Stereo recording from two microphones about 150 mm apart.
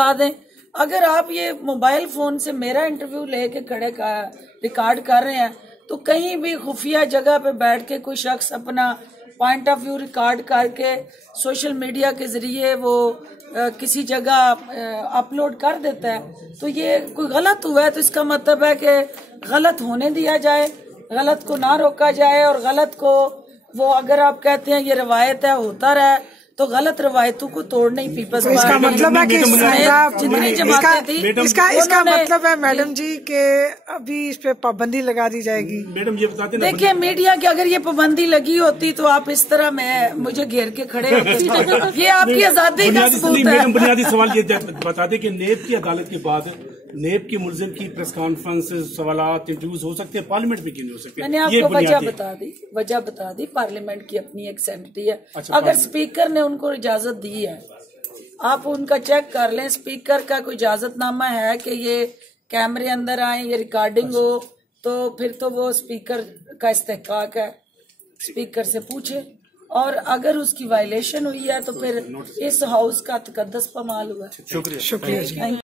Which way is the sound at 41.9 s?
10° left (ahead or behind).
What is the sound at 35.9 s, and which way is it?
A man's voice, 50° right (ahead or behind).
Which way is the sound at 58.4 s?
10° right (ahead or behind).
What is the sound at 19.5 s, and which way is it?
A woman's voice, 15° right (ahead or behind).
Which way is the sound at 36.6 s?
Centre (ahead or behind).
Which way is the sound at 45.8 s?
40° right (ahead or behind).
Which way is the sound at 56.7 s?
5° right (ahead or behind).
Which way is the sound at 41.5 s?
30° right (ahead or behind).